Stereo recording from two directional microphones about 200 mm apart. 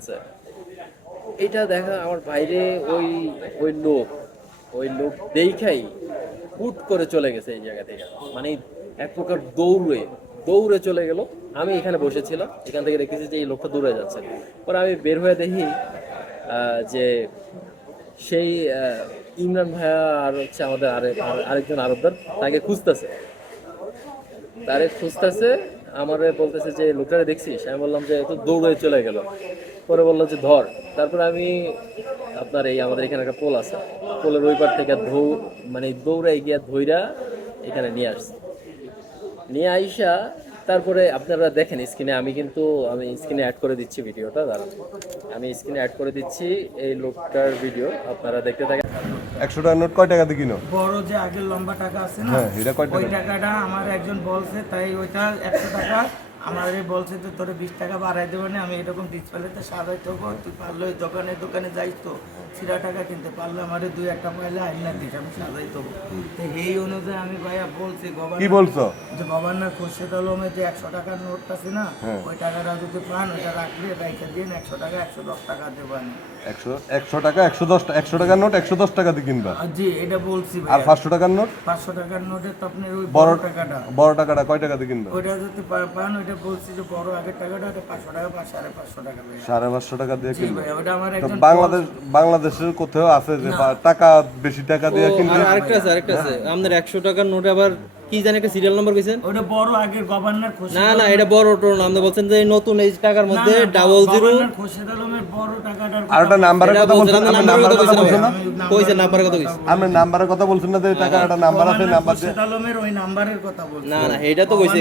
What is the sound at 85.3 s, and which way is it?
A man's voice, 15° right (ahead or behind).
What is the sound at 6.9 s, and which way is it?
A man's voice, 10° left (ahead or behind).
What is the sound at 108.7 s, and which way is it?
A man's voice, 30° right (ahead or behind).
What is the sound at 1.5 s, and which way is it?
A man's voice, 10° left (ahead or behind).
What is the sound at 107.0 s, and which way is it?
A man's voice, 30° right (ahead or behind).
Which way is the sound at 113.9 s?
30° right (ahead or behind).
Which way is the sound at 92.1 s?
15° left (ahead or behind).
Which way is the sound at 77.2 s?
15° left (ahead or behind).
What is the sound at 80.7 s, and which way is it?
A man's voice, 15° left (ahead or behind).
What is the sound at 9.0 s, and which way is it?
A man's voice, 10° left (ahead or behind).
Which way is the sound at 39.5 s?
10° left (ahead or behind).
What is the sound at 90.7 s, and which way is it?
A man's voice, 20° right (ahead or behind).